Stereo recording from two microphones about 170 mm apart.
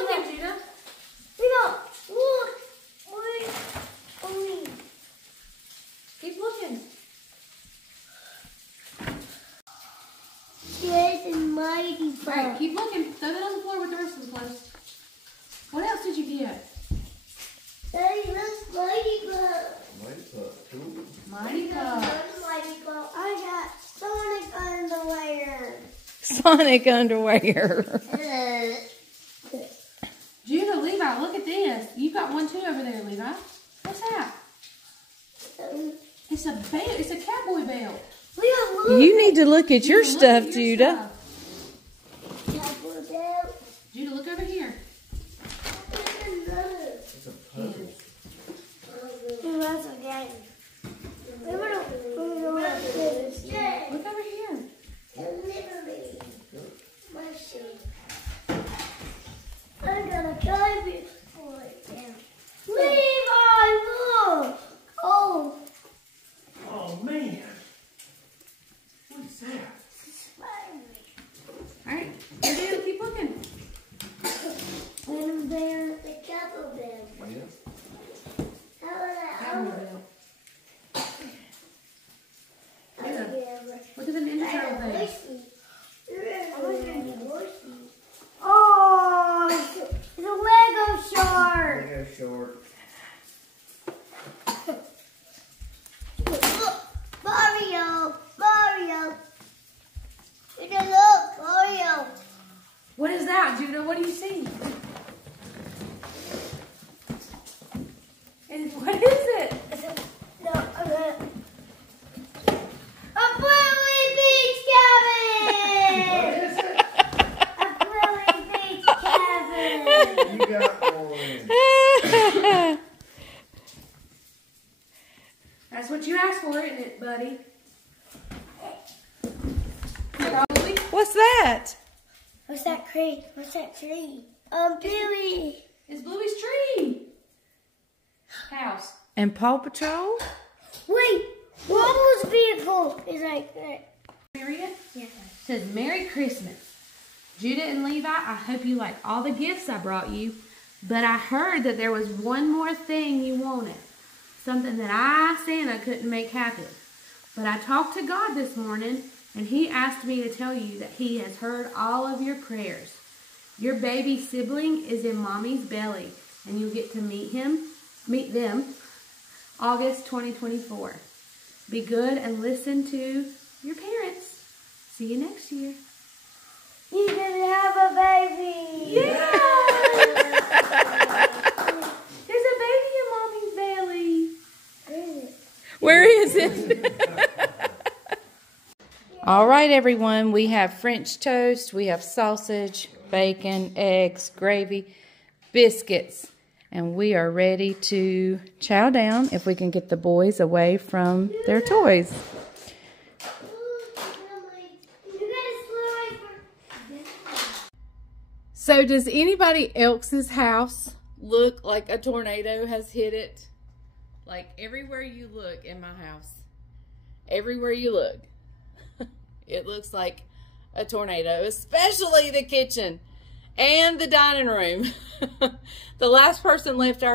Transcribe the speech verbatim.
Mira, look. Wait, only. Keep looking. Yes, and mighty fun. Right, keep looking. Throw that on the floor with the rest of the clothes. What else did you get? Daddy, that's Mighty Pup. Mighty Pup, cool. Mighty Pup. Mighty Pup. I got Sonic underwear. Sonic underwear. Judah, Levi, look at this. You've got one too over there, Levi. What's that? Um, it's a belt. It's a cowboy belt. Levi, look. You need to look at your Judah, stuff, at your Judah. Stuff. Cowboy belt. Judah, look over here. It's a puzzle. That's a game. Look over here. I'm gonna try this for it now. Levi, look! Oh. Oh man. What is that? Alright, Judah, keep looking. And there's the cowboy belt. Yeah. How about that? Cowboy belt. Look at the Ninja Turtle thing. Oh, it's a Lego shark. Lego shark. Look, Mario, Mario. Judah, look, Mario. What is that, Judah? What do you see? And what is it? No, I'm gonna. A Friendly Beach cabin! What is it? A Friendly Beach cabin! You got one. That's what you asked for, isn't it, buddy? Probably. What's that? What's that tree? What's that tree? Um, Billy. It's Bluey's tree. House. And Paw Patrol? Wait. Waddle's vehicle is like that. Read it? Yeah. It says, Merry Christmas. Judah and Levi, I hope you like all the gifts I brought you, but I heard that there was one more thing you wanted. Something that I, Santa, couldn't make happen. But I talked to God this morning, and He asked me to tell you that He has heard all of your prayers. Your baby sibling is in Mommy's belly, and you'll get to meet him, meet them, August twenty twenty-four. Be good and listen to your parents. See you next year. You can have a baby. Yeah. There's a baby in Mommy's belly. Where is it? All right, everyone. We have French toast. We have sausage, bacon, eggs, gravy, biscuits. And we are ready to chow down if we can get the boys away from their toys. So does anybody else's house look like a tornado has hit it? Like everywhere you look in my house, everywhere you look, it looks like a tornado, especially the kitchen and the dining room. The last person left our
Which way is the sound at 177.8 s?
5° left (ahead or behind).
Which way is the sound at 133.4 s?
90° left.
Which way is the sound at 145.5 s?
Centre (ahead or behind).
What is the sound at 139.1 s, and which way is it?
A woman's voice, 5° left (ahead or behind).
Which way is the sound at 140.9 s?
75° left (ahead or behind).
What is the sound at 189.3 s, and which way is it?
Speech, 5° left (ahead or behind).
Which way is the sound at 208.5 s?
20° left (ahead or behind).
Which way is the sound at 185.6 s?
Centre (ahead or behind).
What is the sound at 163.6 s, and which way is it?
Speech, 10° left (ahead or behind).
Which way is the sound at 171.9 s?
5° left (ahead or behind).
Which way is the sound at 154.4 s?
5° left (ahead or behind).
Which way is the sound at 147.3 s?
Centre (ahead or behind).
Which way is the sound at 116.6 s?
Centre (ahead or behind).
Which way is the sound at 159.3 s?
5° left (ahead or behind).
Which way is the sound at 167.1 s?
5° left (ahead or behind).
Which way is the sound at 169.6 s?
10° left (ahead or behind).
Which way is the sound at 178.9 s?
5° right (ahead or behind).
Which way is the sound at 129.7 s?
Centre (ahead or behind).